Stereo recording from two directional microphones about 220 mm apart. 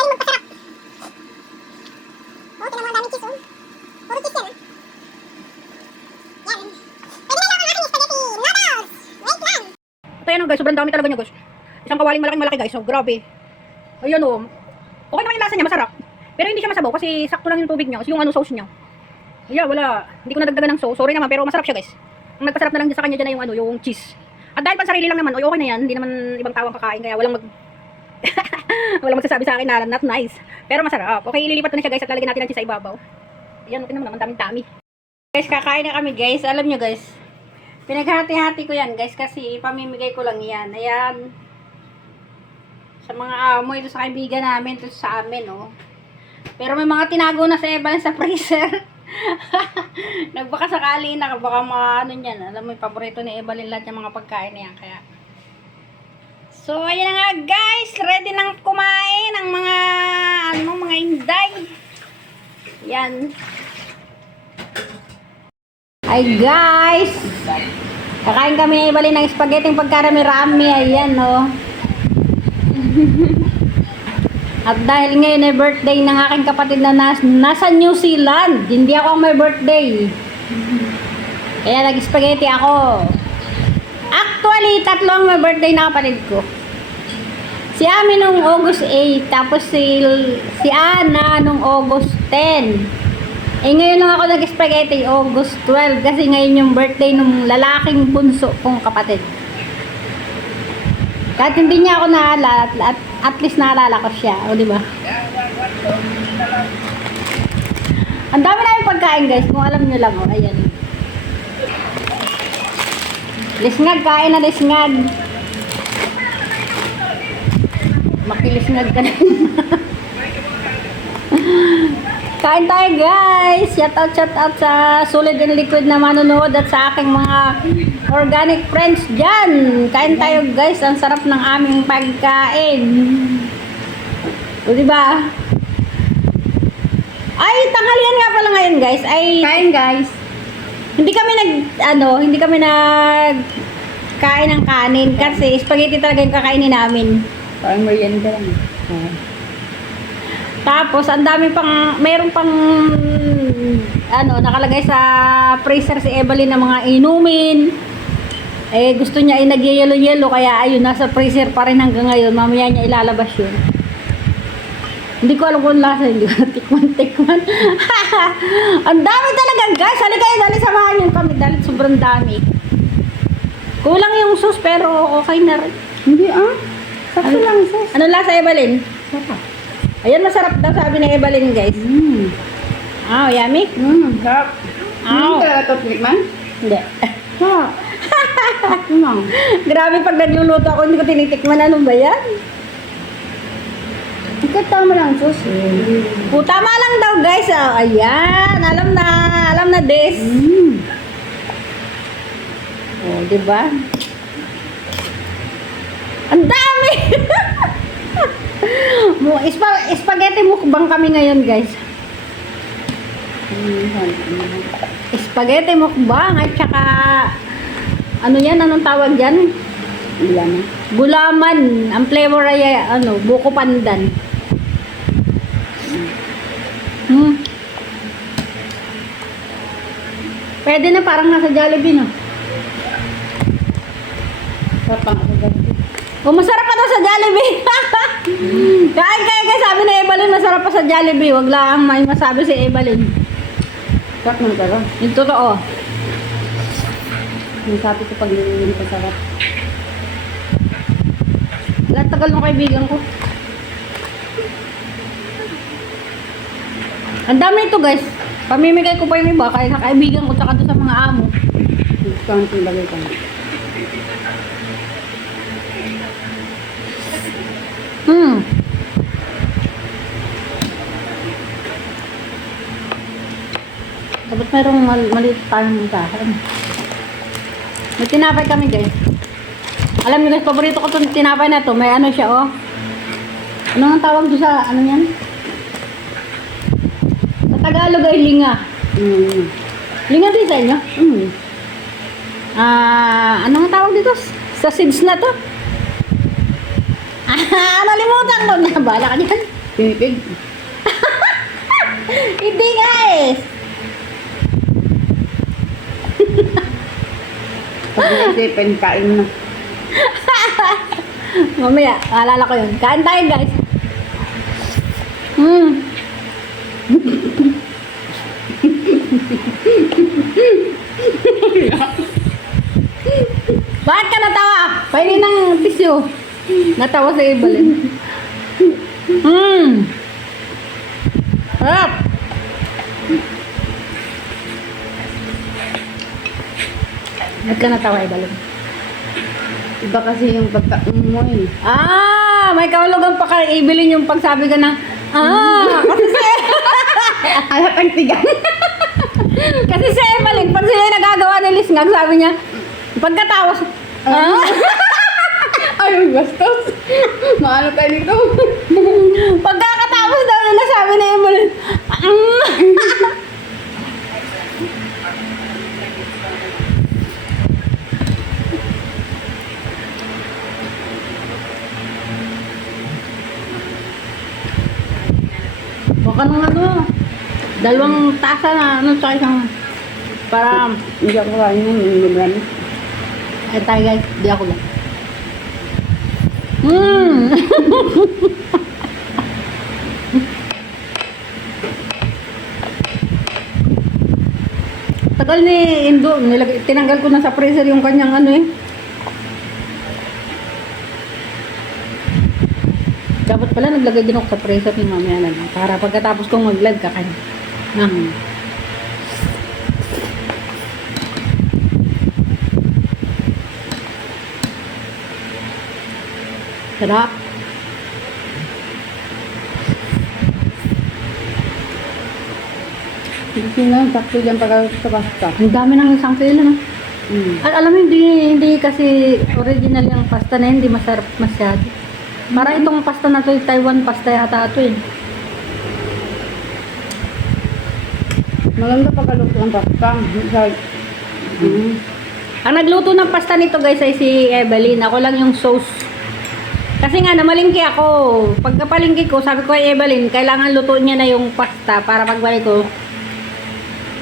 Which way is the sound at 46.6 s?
Centre (ahead or behind).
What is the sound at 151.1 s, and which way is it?
A woman's voice, 20° right (ahead or behind).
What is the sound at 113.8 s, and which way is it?
A woman's voice, 15° right (ahead or behind).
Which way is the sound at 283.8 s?
15° right (ahead or behind).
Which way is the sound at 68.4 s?
15° right (ahead or behind).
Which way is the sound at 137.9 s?
25° right (ahead or behind).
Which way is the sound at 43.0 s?
Centre (ahead or behind).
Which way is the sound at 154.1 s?
20° right (ahead or behind).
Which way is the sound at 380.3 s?
20° right (ahead or behind).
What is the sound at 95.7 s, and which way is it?
A woman's voice, 20° right (ahead or behind).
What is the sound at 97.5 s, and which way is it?
A woman's voice, 20° right (ahead or behind).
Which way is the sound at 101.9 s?
20° right (ahead or behind).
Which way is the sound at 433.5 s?
20° right (ahead or behind).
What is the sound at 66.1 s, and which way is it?
A woman's voice, 20° right (ahead or behind).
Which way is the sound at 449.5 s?
Centre (ahead or behind).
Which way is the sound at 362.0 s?
20° right (ahead or behind).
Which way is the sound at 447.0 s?
20° right (ahead or behind).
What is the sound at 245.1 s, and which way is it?
A woman's voice, 20° right (ahead or behind).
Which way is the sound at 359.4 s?
20° right (ahead or behind).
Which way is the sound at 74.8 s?
20° right (ahead or behind).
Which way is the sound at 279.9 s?
20° right (ahead or behind).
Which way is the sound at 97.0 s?
Centre (ahead or behind).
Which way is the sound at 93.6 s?
20° right (ahead or behind).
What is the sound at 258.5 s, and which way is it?
A woman's voice, 20° right (ahead or behind).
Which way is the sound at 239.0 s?
25° right (ahead or behind).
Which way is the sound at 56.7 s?
5° left (ahead or behind).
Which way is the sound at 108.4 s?
25° right (ahead or behind).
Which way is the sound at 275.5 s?
15° right (ahead or behind).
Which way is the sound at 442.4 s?
20° right (ahead or behind).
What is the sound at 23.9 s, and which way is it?
A woman's voice, centre (ahead or behind).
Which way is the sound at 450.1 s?
20° right (ahead or behind).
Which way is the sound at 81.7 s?
20° right (ahead or behind).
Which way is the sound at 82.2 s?
Centre (ahead or behind).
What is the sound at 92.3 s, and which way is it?
A woman's voice, 20° right (ahead or behind).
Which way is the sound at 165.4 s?
20° right (ahead or behind).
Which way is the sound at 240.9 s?
20° right (ahead or behind).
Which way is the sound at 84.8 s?
20° right (ahead or behind).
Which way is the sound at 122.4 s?
20° right (ahead or behind).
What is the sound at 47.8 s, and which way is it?
A woman's voice, 5° right (ahead or behind).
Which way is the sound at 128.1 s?
25° right (ahead or behind).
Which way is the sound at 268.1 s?
20° right (ahead or behind).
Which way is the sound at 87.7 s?
20° right (ahead or behind).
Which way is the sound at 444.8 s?
20° right (ahead or behind).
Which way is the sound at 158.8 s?
20° right (ahead or behind).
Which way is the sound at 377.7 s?
20° right (ahead or behind).